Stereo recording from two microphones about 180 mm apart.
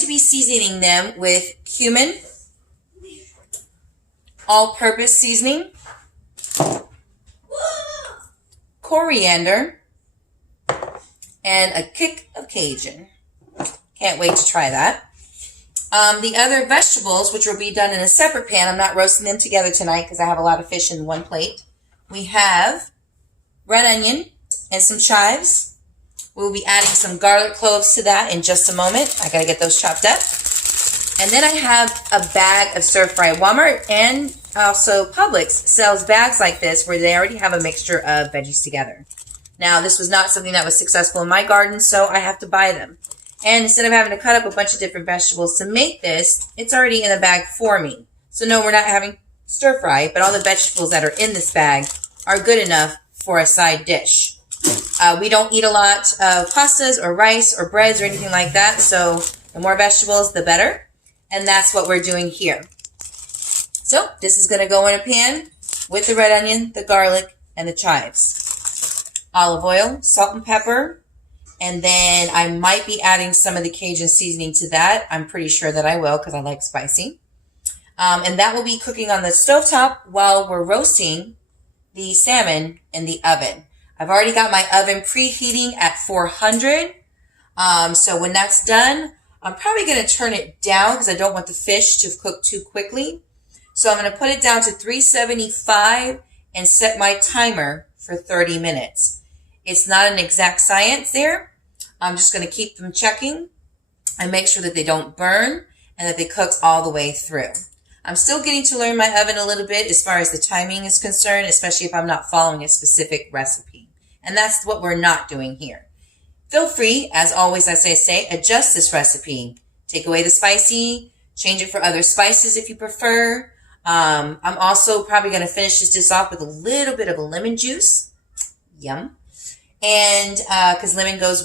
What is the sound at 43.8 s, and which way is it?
A woman's voice, 5° right (ahead or behind).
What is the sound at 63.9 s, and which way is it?
A woman's voice, 15° right (ahead or behind).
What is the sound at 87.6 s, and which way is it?
A woman's voice, centre (ahead or behind).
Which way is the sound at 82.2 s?
10° right (ahead or behind).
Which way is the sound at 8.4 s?
10° right (ahead or behind).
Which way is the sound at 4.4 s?
10° right (ahead or behind).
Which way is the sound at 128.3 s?
5° right (ahead or behind).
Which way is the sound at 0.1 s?
Centre (ahead or behind).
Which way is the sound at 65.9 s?
10° right (ahead or behind).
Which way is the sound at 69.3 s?
5° right (ahead or behind).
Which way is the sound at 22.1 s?
Centre (ahead or behind).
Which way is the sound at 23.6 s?
15° right (ahead or behind).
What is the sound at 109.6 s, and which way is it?
Speech, centre (ahead or behind).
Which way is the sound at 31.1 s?
Centre (ahead or behind).